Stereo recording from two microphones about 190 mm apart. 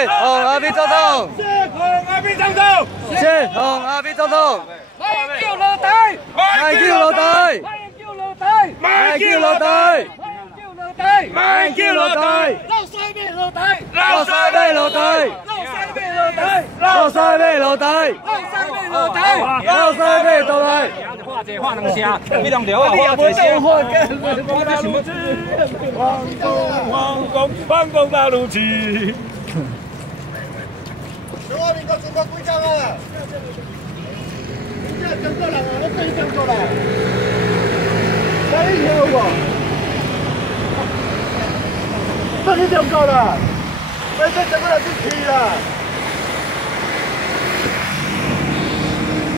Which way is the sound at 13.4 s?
10° left (ahead or behind).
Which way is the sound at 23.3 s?
55° right (ahead or behind).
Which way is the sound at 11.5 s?
15° right (ahead or behind).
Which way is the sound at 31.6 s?
40° left (ahead or behind).